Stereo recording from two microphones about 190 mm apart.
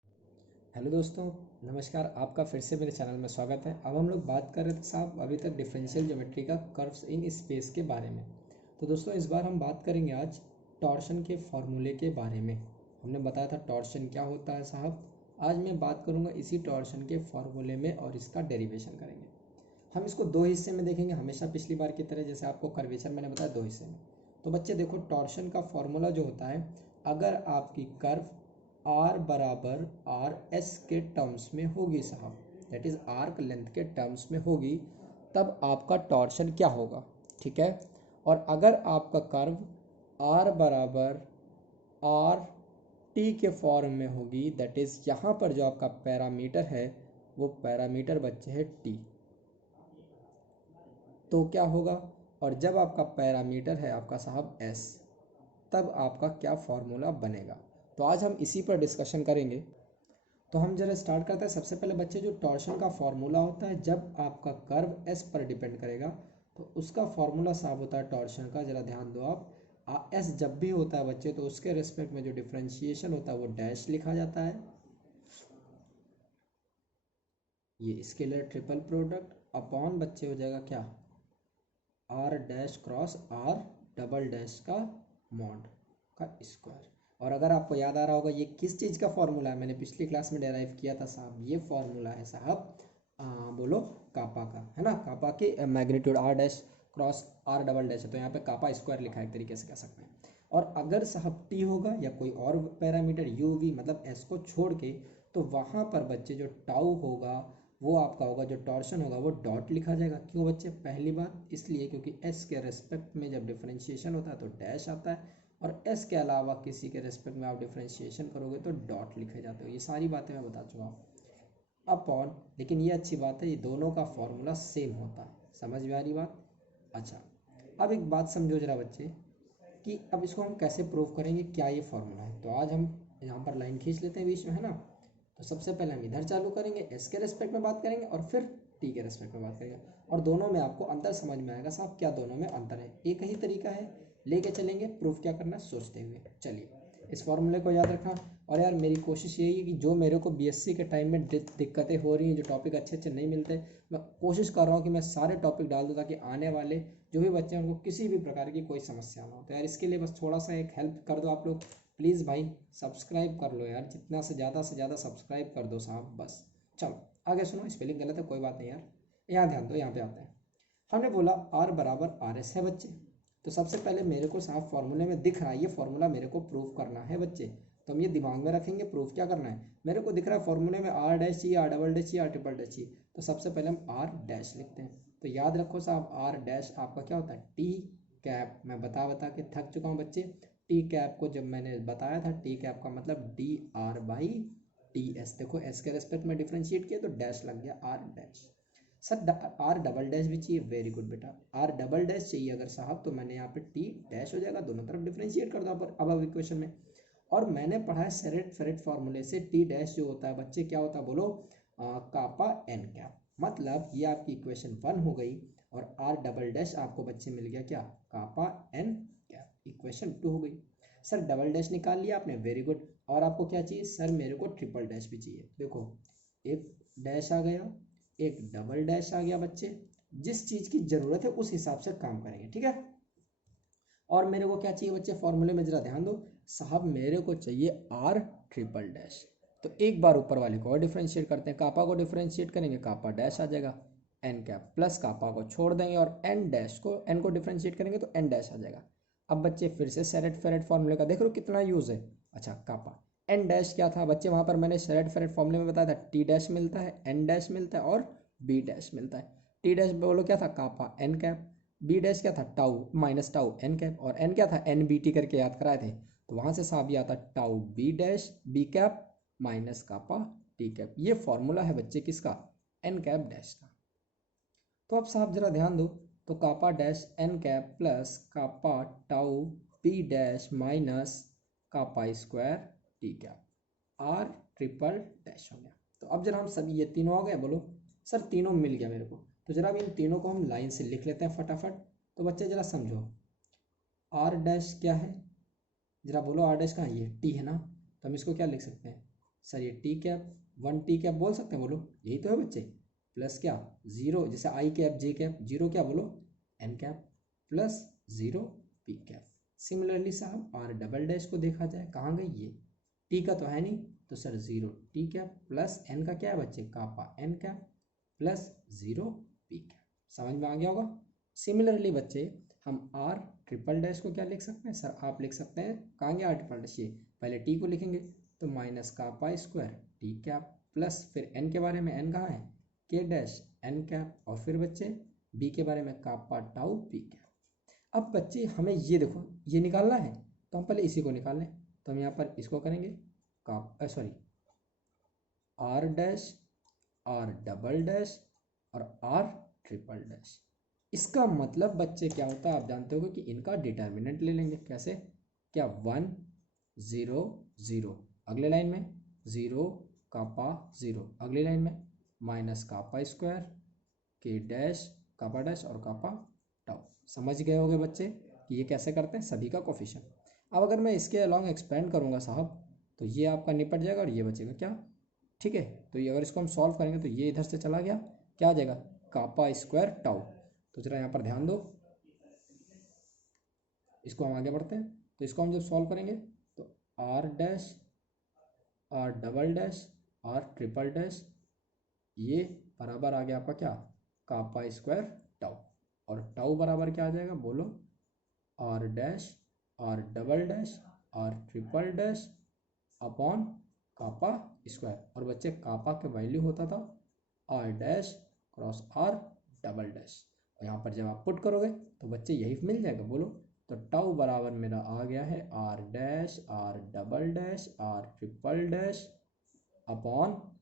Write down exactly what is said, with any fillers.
Hello दोस्तों, नमस्कार। आपका फिर से मेरे चैनल में स्वागत है। अब हम लोग बात कर रहे थे साहब अभी तक डिफरेंशियल ज्योमेट्री का कर्व्स इन स्पेस के बारे में। तो दोस्तों इस बार हम बात करेंगे आज टॉर्शन के फॉर्मूले के बारे में। हमने बताया था टॉर्शन क्या होता है साहब। आज मैं बात करूंगा इसी टॉर्शन के फॉर्मूले में और इसका डेरिवेशन करेंगे। हम इसको दो हिस्से में देखेंगे, हमेशा पिछली बार की तरह। जैसे आपको कर्वेचर मैंने बताया दो हिस्से में। तो बच्चे देखो, टॉर्शन का फॉर्मूला जो होता है, अगर आपकी कर्व आर बराबर आर एस के टर्म्स में होगी साहब, दैट इज आर्क लेंथ के टर्म्स में होगी, तब आपका टॉर्शन क्या होगा, ठीक है। और अगर आपका कर्व आर बराबर आर टी के फॉर्म में होगी, दैट इज यहाँ पर जो आपका पैरामीटर है वो पैरामीटर बच्चे है टी, तो क्या होगा। और जब आपका पैरामीटर है आपका साहब एस, तब आपका क्या फॉर्मूला बनेगा। तो आज हम इसी पर डिस्कशन करेंगे। तो हम जरा स्टार्ट करते हैं। सबसे पहले बच्चे जो टॉर्शन का फॉर्मूला होता है, जब आपका कर्व एस पर डिपेंड करेगा तो उसका फॉर्मूला साहब होता है टॉर्शन का। जरा ध्यान दो आप, एस जब भी होता है बच्चे तो उसके रिस्पेक्ट में जो डिफरेंशिएशन होता है वो डैश लिखा जाता है, ये स्केलर ट्रिपल प्रोडक्ट अपॉन बच्चे हो जाएगा क्या, are dash cross R double dash का मॉड का स्क्वायर। और अगर आपको याद आ रहा होगा ये किस चीज़ का फॉर्मूला है, मैंने पिछली क्लास में डेराइव किया था साहब, ये फॉर्मूला है साहब आ, बोलो कापा का, है ना। कापा के magnitude are dash cross R double dash है, तो यहाँ पे कापा स्क्वायर लिखा है, एक तरीके से कह सकते हैं। और अगर साहब टी होगा या कोई और पैरामीटर यू वी मतलब एस को छोड़ के, तो वहाँ पर बच्चे जो टाउ होगा वो आपका होगा, जो टॉर्शन होगा वो डॉट लिखा जाएगा। क्यों बच्चे, पहली बात इसलिए क्योंकि एस के रेस्पेक्ट में जब डिफरेंशिएशन होता है तो डैश आता है, और एस के अलावा किसी के रेस्पेक्ट में आप डिफरेंशिएशन करोगे तो डॉट लिखे जाते हो। ये सारी बातें मैं बता चुका हूँ अपॉन। लेकिन ये अच्छी बात है, ये दोनों का फॉर्मूला सेम होता है। समझ में आ रही बात। अच्छा, अब एक बात समझो जरा बच्चे कि अब इसको हम कैसे प्रूव करेंगे, क्या ये फॉर्मूला है। तो आज हम यहाँ पर लाइन खींच लेते हैं बीच में, है ना। तो सबसे पहले हम इधर चालू करेंगे, एस के रेस्पेक्ट में बात करेंगे और फिर टी के रेस्पेक्ट में बात करेंगे। और दोनों में आपको अंतर समझ में आएगा साहब, क्या दोनों में अंतर है। एक ही तरीका है, लेके चलेंगे प्रूफ क्या करना है सोचते हुए। चलिए इस फॉर्मूले को याद रखना। और यार मेरी कोशिश यही है कि जो मेरे को बीएससी के टाइम में दिक्कतें हो रही हैं, जो टॉपिक अच्छे अच्छे नहीं मिलते, मैं कोशिश कर रहा हूँ कि मैं सारे टॉपिक डाल दूँ ताकि आने वाले जो भी बच्चे हैं उनको किसी भी प्रकार की कोई समस्या ना हो। तो यार इसके लिए बस थोड़ा सा एक हेल्प कर दो आप लोग प्लीज़ भाई, सब्सक्राइब कर लो यार, जितना से ज़्यादा से ज़्यादा सब्सक्राइब कर दो साहब बस। चलो आगे सुनो, स्पेलिंग गलत है कोई बात नहीं यार, यहाँ ध्यान दो। यहाँ पे आते हैं, हमने बोला आर बराबर आर एस है बच्चे। तो सबसे पहले मेरे को साहब फॉर्मूले में दिख रहा है, ये फॉर्मूला मेरे को प्रूफ करना है बच्चे। तो हम ये दिमाग में रखेंगे, प्रूफ क्या करना है। मेरे को दिख रहा है फॉर्मूले में आर डैश चाहिए, आर डबल डैश चाहिए, आर ट्रिपल डैश चाहिए। तो सबसे पहले हम आर डैश लिखते हैं। तो याद रखो साहब, आर डैश आपका क्या होता है, टी कैप। मैं बता बता के थक चुका हूँ बच्चे। टी कैप को जब मैंने बताया था, टी कैप का मतलब D R by T S. देखो एस के रेस्पेक्ट में डिफ्रेंशिएट किया तो डैश लग गया, are dash. Sir are double dash भी चाहिए, वेरी गुड बेटा। आर डबल डैश चाहिए अगर साहब, तो मैंने यहाँ पे टी डैश हो जाएगा, दोनों तरफ डिफरेंशिएट कर दो अब अब इक्वेशन में। और मैंने पढ़ा है सेरेट फेरेट फॉर्मूले से, टी डैश जो होता है बच्चे क्या होता है बोलो, आ, कापा एन कैप। मतलब ये आपकी इक्वेशन वन हो गई। और आर डबल डैश आपको बच्चे मिल गया क्या, कापा एन कैप। इक्वेशन टू हो गई। सर डबल डैश निकाल लिया आपने, वेरी गुड। और आपको क्या चाहिए? सर मेरे को ट्रिपल डैश भी चाहिए। देखो एक डैश आ गया, एक डबल डैश आ गया। बच्चे जिस चीज़ की ज़रूरत है उस हिसाब से काम करेंगे, ठीक है। और मेरे को क्या चाहिए बच्चे? फॉर्मूले में जरा ध्यान दो साहब, मेरे को चाहिए आर ट्रिपल डैश। तो एक बार ऊपर वाले को और डिफ्रेंशिएट करते हैं, कापा को डिफ्रेंशिएट करेंगे, कापा डैश आ जाएगा, एन कैप प्लस कापा को छोड़ देंगे और एन डैश को, एन को डिफ्रेंशिएट करेंगे तो एन डैश आ जाएगा। अब बच्चे फिर से सेरेट फेरेट फॉर्मूले का देख रहे हो कितना यूज़ है। अच्छा कापा एन डैश क्या था बच्चे? वहाँ पर मैंने सेरेट फेरेट फॉर्मूले में बताया था टी डैश मिलता है, एन डैश मिलता है और बी डैश मिलता है। टी डैश बोलो क्या था? कापा एन कैप। बी डैश क्या था? Tau minus tau N cap. और एन क्या था? एन बी टी करके याद कराए थे, तो वहाँ से साहब ये आता tau B dash B cap minus कापा टी कैप। ये फॉर्मूला है बच्चे किसका? एन कैप डैश का। तो अब साहब जरा ध्यान दो, तो कापा डैश एन कैप प्लस कापा टाउ बी डैश माइनस कापा square T cap R triple dash हो गया। तो अब जरा हम सभी ये तीनों आ गए, बोलो सर तीनों मिल गया मेरे को। तो जरा अब इन तीनों को हम लाइन से लिख लेते हैं फटाफट। तो बच्चे जरा समझो, आर डैश क्या है? जरा बोलो आर डैश कहाँ? ये टी है ना, तो हम इसको क्या लिख सकते हैं? सर ये T cap, one T cap बोल सकते हैं, बोलो यही तो है बच्चे। प्लस क्या? जीरो, जैसे आई कैप जे कैप, जीरो क्या बोलो? N cap plus zero P cap. Similarly साहब आर डबल डैश को देखा जाए, कहाँ गई ये? टी का तो है नहीं, तो sir zero T cap plus N का क्या है बच्चे? कापा N cap plus zero P cap. समझ में आ गया होगा। सिमिलरली बच्चे हम आर ट्रिपल डैश को क्या लिख सकते हैं? सर आप लिख सकते हैं, कहाँ गया आर ट्रिपल डैश? ये पहले टी को लिखेंगे तो माइनस कापा स्क्वायर टी कैप प्लस फिर एन के बारे में, एन कहाँ है? के डैश एन कैप और फिर बच्चे बी के बारे में कापा टाउ पी कैप। अब बच्चे हमें ये देखो ये निकालना है, तो हम पहले इसी को निकाल लें। तो हम यहाँ पर इसको करेंगे काप sorry R dash are double dash और आर ट्रिपल डैश। इसका मतलब बच्चे क्या होता है आप जानते हो कि इनका डिटर्मिनेंट ले लेंगे। कैसे? क्या? वन ज़ीरो ज़ीरो, अगले लाइन में ज़ीरो कापा ज़ीरो, अगली लाइन में माइनस कापा स्क्वायर के डैश कापा डैश और कापा टाउ। समझ गए होंगे बच्चे कि ये कैसे करते हैं सभी का कोफिशिएंट। अब अगर मैं इसके अलॉन्ग एक्सपेंड करूँगा साहब, तो ये आपका निपट जाएगा और ये बचेगा क्या? ठीक है, तो ये अगर इसको हम सॉल्व करेंगे तो ये इधर से चला गया, क्या आ जाएगा? कापा स्क्वायर टाउ। तो जरा यहाँ पर ध्यान दो, इसको हम आगे बढ़ते हैं। तो इसको हम जब सॉल्व करेंगे तो are dash are double dash R triple dash ये बराबर आ गया आपका क्या? कापा स्क्वायर टाउ। और टाउ बराबर क्या आ जाएगा? बोलो are dash are double dash R triple dash upon kappa square. और बच्चे कापा का वैल्यू होता था are dash cross R double dash. और यहाँ पर जब आप पुट करोगे तो बच्चे यही मिल जाएगा। बोलो तो टाउ बराबर मेरा आ गया है are dash are double dash R triple dash upon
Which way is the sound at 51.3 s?
50° right (ahead or behind).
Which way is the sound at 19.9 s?
60° right (ahead or behind).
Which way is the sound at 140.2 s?
60° right (ahead or behind).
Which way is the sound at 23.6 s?
60° right (ahead or behind).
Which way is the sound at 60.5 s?
55° right (ahead or behind).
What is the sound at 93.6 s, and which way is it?
Speech, 60° right (ahead or behind).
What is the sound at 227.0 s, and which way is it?
Speech, 60° right (ahead or behind).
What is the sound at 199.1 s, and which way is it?
Speech, 60° right (ahead or behind).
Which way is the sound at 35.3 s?
45° right (ahead or behind).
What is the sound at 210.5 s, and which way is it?
Speech, 60° right (ahead or behind).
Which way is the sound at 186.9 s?
60° right (ahead or behind).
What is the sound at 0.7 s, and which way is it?
Speech, 50° right (ahead or behind).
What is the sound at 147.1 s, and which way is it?
Speech, 60° right (ahead or behind).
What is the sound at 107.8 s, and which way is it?
Speech, 60° right (ahead or behind).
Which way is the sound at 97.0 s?
60° right (ahead or behind).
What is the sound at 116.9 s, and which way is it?
Speech, 60° right (ahead or behind).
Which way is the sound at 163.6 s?
60° right (ahead or behind).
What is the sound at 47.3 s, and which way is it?
Speech, 50° right (ahead or behind).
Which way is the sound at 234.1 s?
60° right (ahead or behind).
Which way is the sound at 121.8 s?
60° right (ahead or behind).